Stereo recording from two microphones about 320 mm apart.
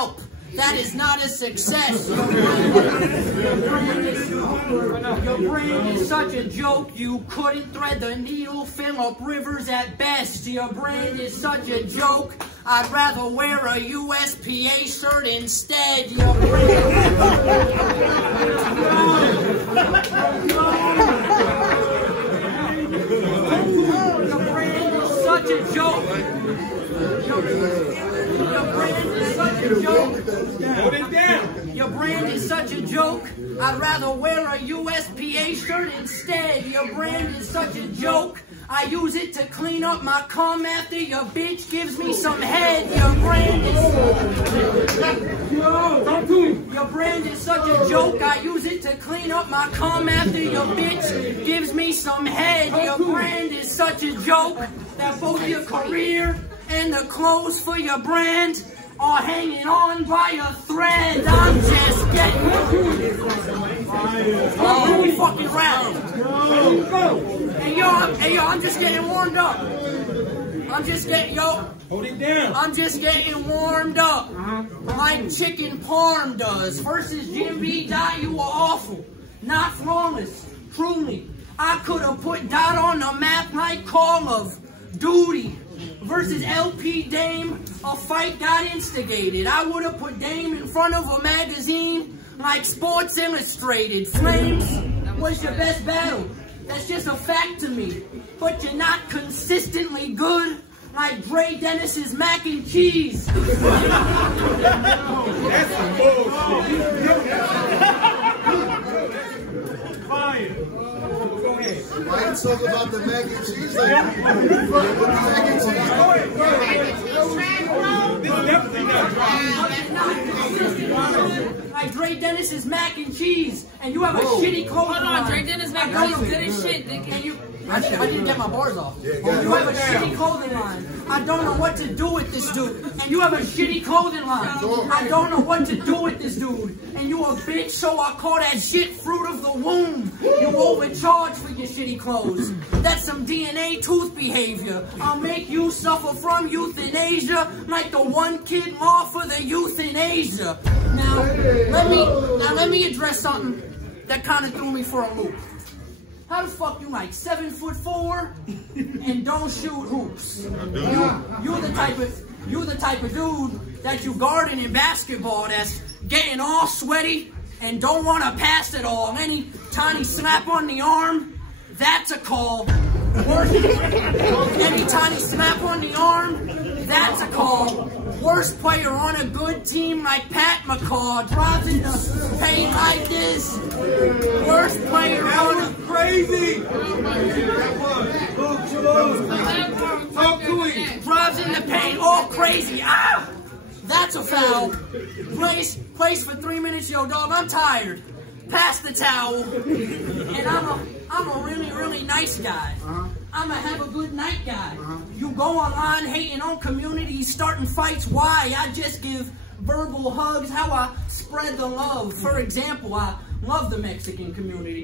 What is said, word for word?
That is not a success. Your brain is such a joke, you couldn't thread the needle, fill up rivers at best. Your brain is such a joke, I'd rather wear a U S P A shirt instead. Your brain... Your brain is such a joke. Your, your brand is such a joke. Hold it down. Your brand is such a joke. I'd rather wear a U S P A shirt instead. Your brand is such a joke. I use it to clean up my cum after your bitch gives me some head. Your brand is... Your brand is such a joke. I use it to clean up my cum after your bitch gives me some head. Your brand is such a joke that both your career and the clothes for your brand are hanging on by a thread. I'm just getting... Oh, we fucking rap. Hey, yo, hey, yo, I'm just getting warmed up. I'm just getting, yo. Hold it down. I'm just getting warmed up. Uh-huh. Like chicken parm does. Versus Jim B. Dot, you were awful. Not flawless. Truly. I could have put Dot on the map like Call of Duty. Versus L P Dame, a fight got instigated. I would have put Dame in front of a magazine like Sports Illustrated. Flames was your best battle. That's just a fact to me. But you're not consistently good like Dre Dennis's mac and cheese. That's some bullshit. Fire. Go ahead. Why you talk about the mac and cheese? Like, what the mac and cheese? This is definitely not dry. That's not consistent. Like Dre Dennis's mac and cheese, and you have Whoa. a shitty clothing line. Hold on, Dre Dennis mac and cheese good as shit. And you, I, I didn't get my bars off. Yeah, you have a shitty clothing line. I don't know what to do with this dude. And you have a shitty clothing line. I don't know what to do with this dude. And you a bitch, so I call that shit fruit of the womb. You overcharge for your shitty clothes. That's some D N A tooth behavior. I'll make you suffer from euthanasia like the one kid law for the euthanasia. Now, let me now let me address something that kind of threw me for a loop. How the fuck you like seven foot four and don't shoot hoops? You, you the type of you the type of dude that you guarding in basketball that's getting all sweaty and don't want to pass it all. Any tiny slap on the arm, that's a call. Any tiny slap on the arm, that's a call. Worst player on a good team like Pat McCaw drives in the paint like this. Worst player on a crazy. Talk to him. Drives in the paint all crazy. Ah, that's a foul. Plays plays for three minutes. Yo, dog, I'm tired. Pass the towel. And I'm a I'm a really really nice guy. I'm a have a good night guy. Uh-huh. You go online hating on communities, starting fights. Why? I just give verbal hugs. How I spread the love. For example, I love the Mexican community.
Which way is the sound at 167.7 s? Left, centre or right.
Centre.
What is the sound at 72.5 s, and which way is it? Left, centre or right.
Speech, centre.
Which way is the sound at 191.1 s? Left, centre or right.
Centre.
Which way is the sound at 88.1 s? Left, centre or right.
Centre.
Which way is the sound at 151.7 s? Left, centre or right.
Centre.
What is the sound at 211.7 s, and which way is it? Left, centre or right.
Speech, centre.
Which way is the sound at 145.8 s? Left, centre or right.
Centre.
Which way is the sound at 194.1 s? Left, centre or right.
Centre.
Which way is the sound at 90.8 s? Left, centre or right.
Centre.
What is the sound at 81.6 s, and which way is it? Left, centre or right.
Speech, centre.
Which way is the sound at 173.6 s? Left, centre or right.
Left.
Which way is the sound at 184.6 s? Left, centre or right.
Centre.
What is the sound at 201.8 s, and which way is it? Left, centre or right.
Speech, centre.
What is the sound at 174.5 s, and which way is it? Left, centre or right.
A man's voice, centre.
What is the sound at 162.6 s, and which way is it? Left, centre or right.
Speech, centre.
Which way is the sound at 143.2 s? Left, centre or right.
Centre.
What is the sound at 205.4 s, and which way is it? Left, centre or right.
Speech, centre.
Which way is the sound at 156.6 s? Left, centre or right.
Centre.